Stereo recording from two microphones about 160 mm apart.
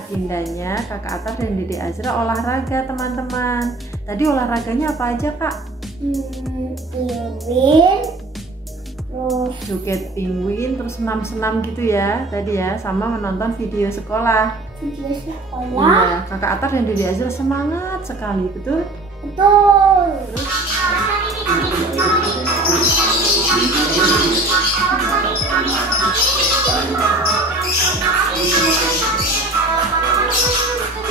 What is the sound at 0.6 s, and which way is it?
Speech, 20° left (ahead or behind).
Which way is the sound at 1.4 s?
20° left (ahead or behind).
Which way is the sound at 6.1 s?
Centre (ahead or behind).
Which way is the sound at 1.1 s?
Centre (ahead or behind).